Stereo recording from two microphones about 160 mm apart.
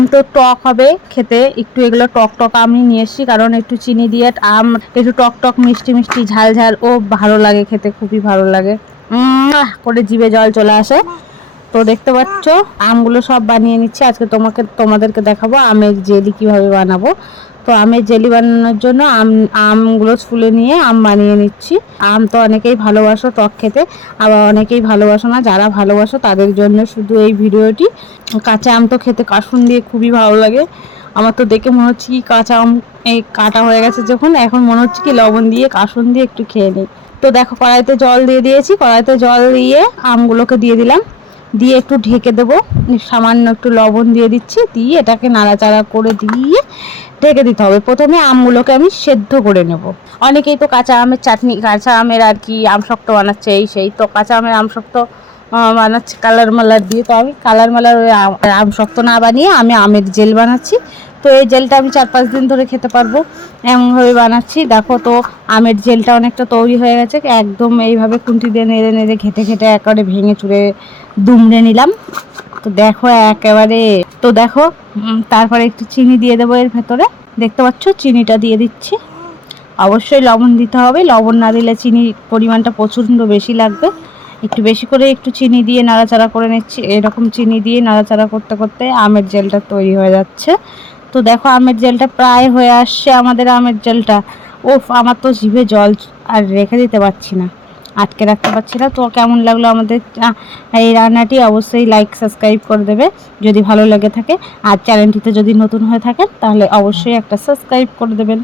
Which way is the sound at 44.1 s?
35° left (ahead or behind).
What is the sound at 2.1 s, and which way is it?
Speech, 35° left (ahead or behind).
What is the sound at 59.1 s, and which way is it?
A woman's voice, 25° left (ahead or behind).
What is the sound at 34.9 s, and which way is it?
Speech, 40° left (ahead or behind).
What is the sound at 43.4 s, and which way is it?
Speech, 30° left (ahead or behind).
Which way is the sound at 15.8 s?
45° left (ahead or behind).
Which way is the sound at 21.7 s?
45° left (ahead or behind).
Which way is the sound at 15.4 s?
60° left (ahead or behind).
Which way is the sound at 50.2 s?
30° left (ahead or behind).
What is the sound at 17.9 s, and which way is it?
Speech, 45° left (ahead or behind).